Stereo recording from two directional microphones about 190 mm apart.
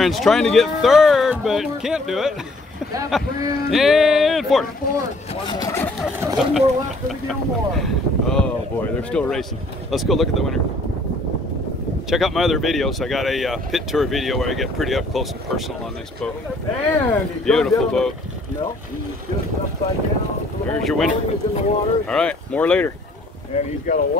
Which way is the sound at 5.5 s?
15° left (ahead or behind).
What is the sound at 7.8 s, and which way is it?
Boat, 5° left (ahead or behind).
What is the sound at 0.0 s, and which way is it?
Speech, centre (ahead or behind).